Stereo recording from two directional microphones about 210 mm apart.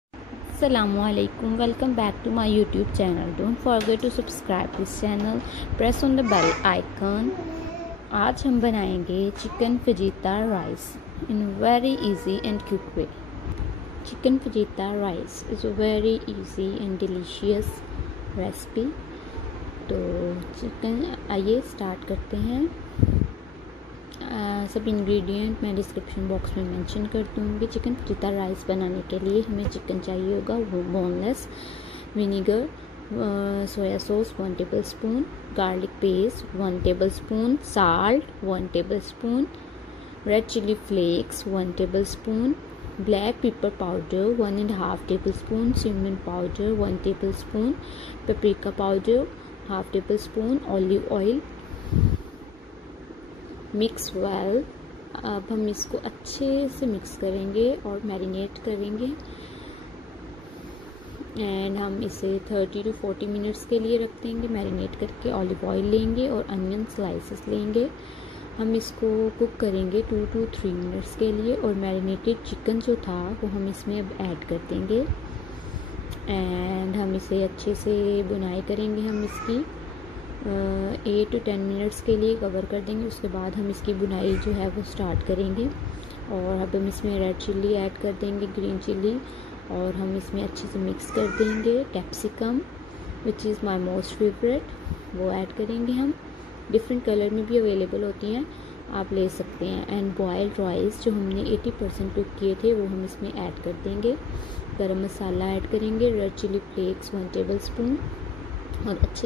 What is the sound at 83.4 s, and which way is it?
Speech, 30° left (ahead or behind).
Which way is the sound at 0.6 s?
40° left (ahead or behind).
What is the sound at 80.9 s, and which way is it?
Speech, 30° left (ahead or behind).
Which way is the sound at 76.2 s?
30° left (ahead or behind).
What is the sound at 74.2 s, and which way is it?
Speech, 30° left (ahead or behind).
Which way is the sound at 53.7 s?
30° left (ahead or behind).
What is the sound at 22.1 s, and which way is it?
Speech, 30° left (ahead or behind).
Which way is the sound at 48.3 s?
30° left (ahead or behind).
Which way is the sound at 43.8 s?
30° left (ahead or behind).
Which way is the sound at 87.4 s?
30° left (ahead or behind).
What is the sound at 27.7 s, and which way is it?
Speech, 25° left (ahead or behind).